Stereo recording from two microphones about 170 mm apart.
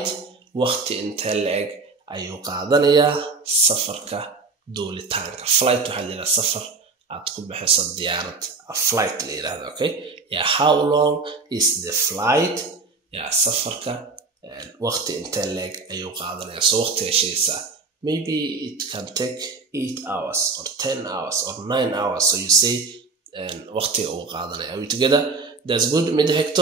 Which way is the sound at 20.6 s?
20° right (ahead or behind).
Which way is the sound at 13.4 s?
35° right (ahead or behind).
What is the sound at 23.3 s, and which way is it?
Speech, 30° right (ahead or behind).